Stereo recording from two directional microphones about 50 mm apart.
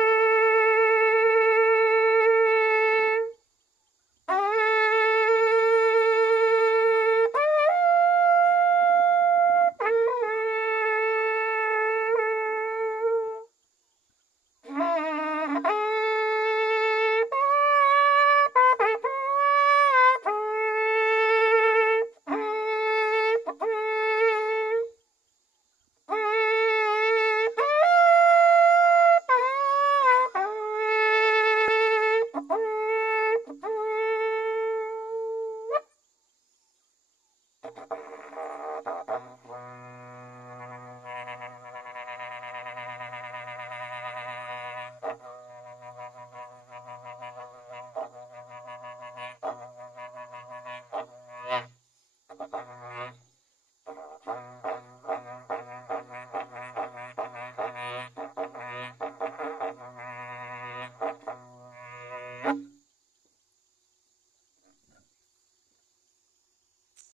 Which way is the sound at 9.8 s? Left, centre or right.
Centre.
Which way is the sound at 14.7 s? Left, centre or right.
Centre.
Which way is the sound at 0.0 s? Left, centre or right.
Centre.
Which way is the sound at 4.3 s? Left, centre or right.
Centre.